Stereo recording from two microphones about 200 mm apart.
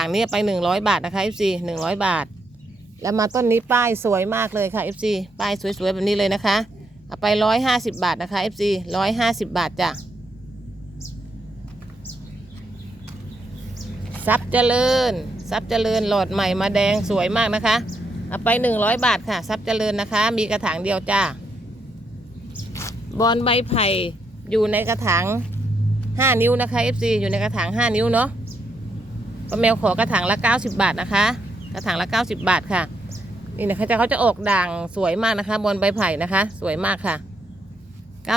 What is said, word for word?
างนี้ไปหนึ่งร้อยบาทนะคะ เอฟ ซี หนึ่งร้อยบาทแล้วมาต้นนี้ป้ายสวยมากเลยค่ะ เอฟ ซี ป้ายสวยๆแบบนี้เลยนะคะเอาไปหนึ่งร้อยห้าสิบบาทนะคะ เอฟ ซี หนึ่งร้อยห้าสิบบาทจ้ะทรัพย์เจริญทรัพย์เจริญหลอดใหม่มาแดงสวยมากนะคะเอาไปหนึ่งร้อยบาทค่ะทรัพย์เจริญนะคะมีกระถางเดียวจ้าบอนใบไผ่อยู่ในกระถางห้านิ้วนะคะ เอฟ ซี อยู่ในกระถางห้านิ้วเนาะป้าแมวขอกระถางละเก้าสิบบาทนะคะกระถางละเก้าสิบบาทค่ะนี่นะคะจะเขาจะออกด่างสวยมากนะคะบอนใบไผ่นะคะสวยมากค่ะ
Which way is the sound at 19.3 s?
Centre (ahead or behind).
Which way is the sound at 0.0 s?
Centre (ahead or behind).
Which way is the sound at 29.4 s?
5° right (ahead or behind).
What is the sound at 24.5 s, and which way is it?
Speech, 5° right (ahead or behind).